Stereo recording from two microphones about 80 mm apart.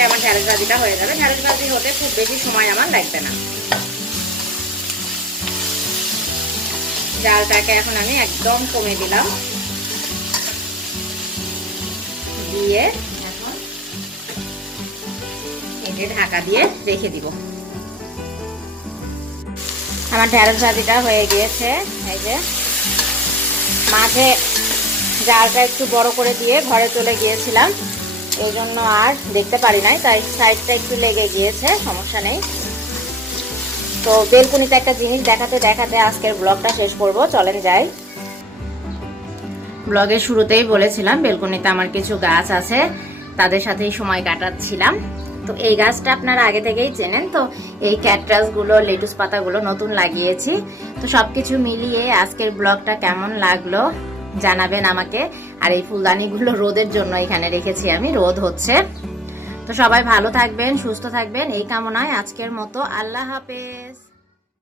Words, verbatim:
আমার ঢ্যাঁড়স ভাজিটা হয়ে যাবে। ঢ্যাঁড়স ভাজি হতে খুব বেশি সময় আমার লাগবে না। জালটাকে এখন আমি একদম কমে দিলাম, দিয়ে এখন এটা ঢাকা দিয়ে রেখে দিব। আমার ঢ্যাঁড়স ভাজিটা হয়ে গিয়েছে। এই যে মাঝে জালটা একটু বড় করে দিয়ে ঘরে চলে গিয়েছিলাম, এই জন্য আর দেখতে পারি নাই, তাই সাইডটা একটু লেগে গিয়েছে, সমস্যা নেই। তো বেলকুনিতে একটা জিনিস দেখাতে দেখাতে আজকের ব্লগটা শেষ করব, চলেন যাই। ব্লগের শুরুতেই বলেছিলাম বেলকুনিতে আমার কিছু গাছ আছে, তাদের সাথেই সময় কাটাচ্ছিলাম। তো এই গাছটা আপনারা আগে থেকেই চেনেন। তো এই ক্যাকটাসগুলো, লেটুস পাতাগুলো নতুন লাগিয়েছি। তো সবকিছু মিলিয়ে আজকের ব্লগটা কেমন লাগলো জানাবেন আমাকে। আর এই ফুলদানিগুলো রোদের জন্য এখানে রেখেছি আমি, রোদ হচ্ছে। তো সবাই ভালো থাকবেন, সুস্থ থাকবেন এই কামনায় আজকের মতো আল্লাহ হাফেজ।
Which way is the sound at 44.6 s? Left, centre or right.
Right.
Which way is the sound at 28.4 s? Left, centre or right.
Right.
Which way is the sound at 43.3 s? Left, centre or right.
Right.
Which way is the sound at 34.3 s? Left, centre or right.
Right.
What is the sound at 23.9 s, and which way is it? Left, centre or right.
A woman's voice, right.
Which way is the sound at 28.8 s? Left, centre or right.
Right.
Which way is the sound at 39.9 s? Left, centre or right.
Right.